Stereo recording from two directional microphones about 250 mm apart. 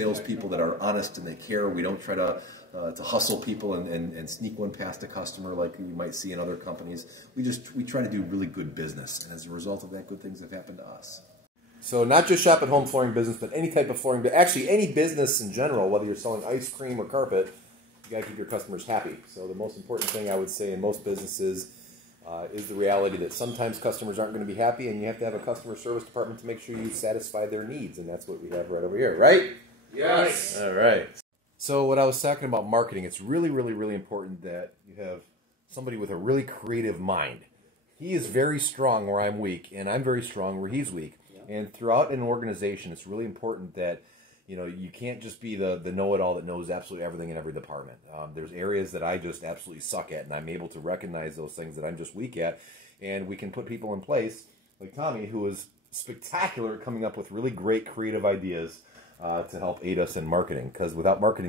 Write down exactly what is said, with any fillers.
salespeople that are honest and they care. We don't try to uh, to hustle people and, and, and sneak one past a customer like you might see in other companies. We just we try to do really good business, and as a result of that, good things have happened to us. So not just Shop at Home flooring business, but any type of flooring, but actually any business in general, whether you're selling ice cream or carpet, you got to keep your customers happy. So the most important thing I would say in most businesses uh, is the reality that sometimes customers aren't going to be happy, and you have to have a customer service department to make sure you satisfy their needs, and that's what we have right over here, right? Yes. All right. So what I was talking about marketing, it's really, really, really important that you have somebody with a really creative mind. He is very strong where I'm weak, and I'm very strong where he's weak. And throughout an organization, it's really important that, you know, you can't just be the, the know-it-all that knows absolutely everything in every department. Um, there's areas that I just absolutely suck at, and I'm able to recognize those things that I'm just weak at. And we can put people in place, like Tommy, who is spectacular at coming up with really great creative ideas uh, to help aid us in marketing. Because without marketing,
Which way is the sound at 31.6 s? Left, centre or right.
Right.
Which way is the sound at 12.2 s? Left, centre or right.
Centre.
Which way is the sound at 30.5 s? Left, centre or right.
Right.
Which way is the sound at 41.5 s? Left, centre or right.
Right.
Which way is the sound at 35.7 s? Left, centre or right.
Right.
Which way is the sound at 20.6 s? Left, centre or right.
Right.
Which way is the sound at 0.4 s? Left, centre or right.
Right.